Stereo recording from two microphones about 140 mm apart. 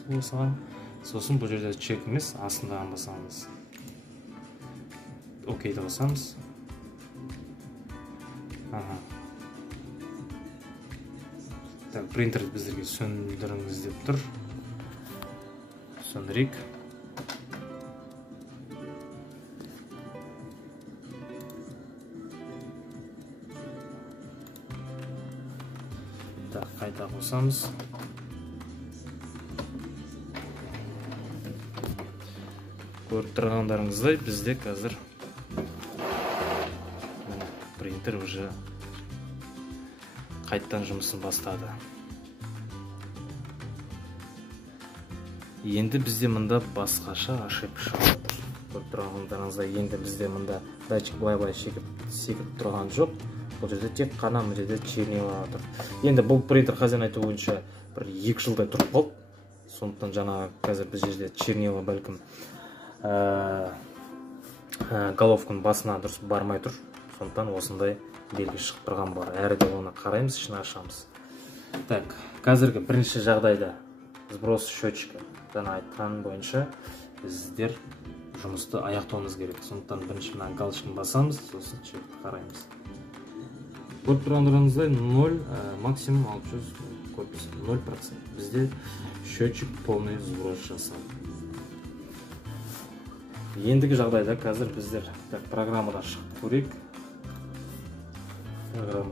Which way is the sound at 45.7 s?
15° right (ahead or behind).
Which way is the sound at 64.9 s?
30° right (ahead or behind).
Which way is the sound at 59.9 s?
30° right (ahead or behind).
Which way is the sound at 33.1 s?
5° right (ahead or behind).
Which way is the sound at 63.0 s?
30° right (ahead or behind).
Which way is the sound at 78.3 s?
5° right (ahead or behind).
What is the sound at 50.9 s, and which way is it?
Speech, 25° right (ahead or behind).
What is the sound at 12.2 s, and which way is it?
Speech, centre (ahead or behind).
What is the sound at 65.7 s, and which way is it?
Speech, 20° right (ahead or behind).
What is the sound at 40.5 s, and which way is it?
Speech, 10° right (ahead or behind).